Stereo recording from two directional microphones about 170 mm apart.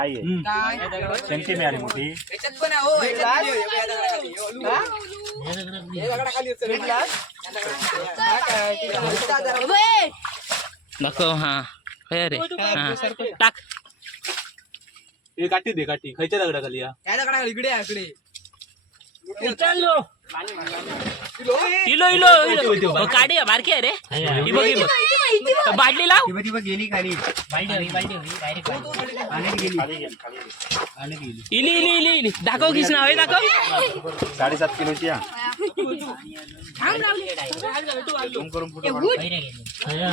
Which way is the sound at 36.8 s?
25° left (ahead or behind).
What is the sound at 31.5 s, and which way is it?
Speech, 40° left (ahead or behind).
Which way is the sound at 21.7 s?
35° left (ahead or behind).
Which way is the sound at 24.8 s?
65° left (ahead or behind).